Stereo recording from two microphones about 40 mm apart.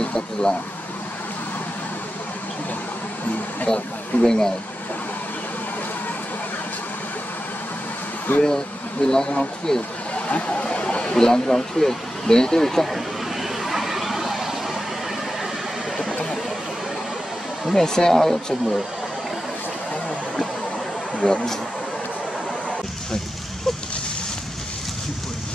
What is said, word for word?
Cắt lại bên này dia bilang orang kecil bilang orang kecil dia itu macam ini saya ayat semua ya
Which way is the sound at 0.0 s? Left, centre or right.
Left.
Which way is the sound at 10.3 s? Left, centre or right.
Left.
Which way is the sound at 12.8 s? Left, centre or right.
Centre.